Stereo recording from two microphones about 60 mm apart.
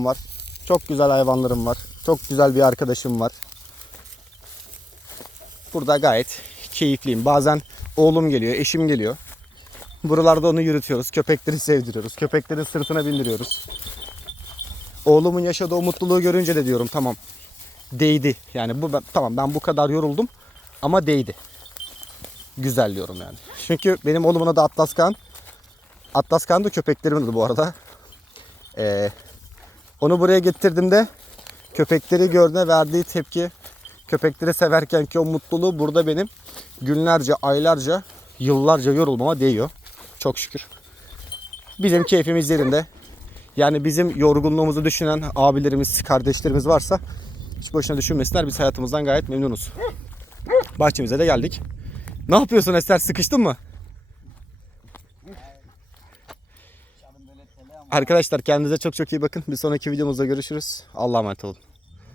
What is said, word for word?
var. Çok güzel hayvanlarım var. Çok güzel bir arkadaşım var. Burada gayet keyifliyim. Bazen oğlum geliyor, eşim geliyor. Buralarda onu yürütüyoruz. Köpekleri sevdiriyoruz. Köpekleri sırtına bindiriyoruz. Oğlumun yaşadığı o mutluluğu görünce de diyorum tamam. Değdi. Yani bu tamam ben bu kadar yoruldum ama değdi. Güzel diyorum yani. Çünkü benim oğlumun adı Atlas Kan. Atlas Kan da köpeklerimin adı bu arada. Ee, onu buraya getirdiğimde köpekleri gördüğüne verdiği tepki, köpekleri severken ki o mutluluğu burada benim günlerce, aylarca, yıllarca yorulmama değiyor. Çok şükür. Bizim keyfimiz yerinde. Yani bizim yorgunluğumuzu düşünen abilerimiz, kardeşlerimiz varsa hiç boşuna düşünmesinler. Biz hayatımızdan gayet memnunuz. Bahçemize de geldik. Ne yapıyorsun Eser? Sıkıştın mı? Arkadaşlar kendinize çok çok iyi bakın. Bir sonraki videomuzda görüşürüz. Allah'a emanet olun.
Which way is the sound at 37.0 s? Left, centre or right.
Left.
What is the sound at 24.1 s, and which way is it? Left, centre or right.
Speech, left.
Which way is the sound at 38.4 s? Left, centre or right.
Left.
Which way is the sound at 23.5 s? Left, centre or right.
Left.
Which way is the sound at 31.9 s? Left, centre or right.
Left.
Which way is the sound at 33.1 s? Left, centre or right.
Left.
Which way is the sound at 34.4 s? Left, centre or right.
Left.